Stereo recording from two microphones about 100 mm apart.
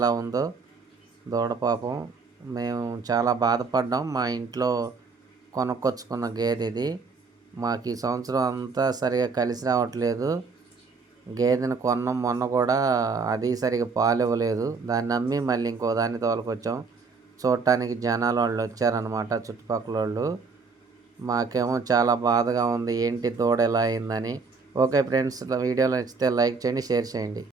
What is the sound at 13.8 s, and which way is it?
Speech, 35° right (ahead or behind).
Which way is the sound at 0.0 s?
35° right (ahead or behind).